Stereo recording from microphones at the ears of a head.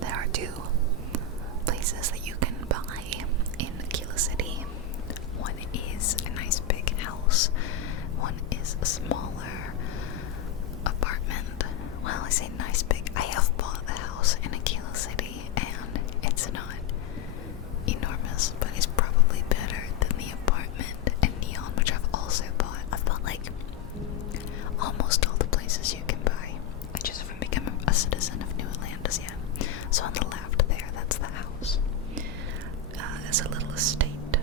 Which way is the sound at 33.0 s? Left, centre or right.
Right.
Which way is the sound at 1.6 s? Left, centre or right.
Right.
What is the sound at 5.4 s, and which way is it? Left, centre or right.
Whispering, left.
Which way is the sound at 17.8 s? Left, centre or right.
Left.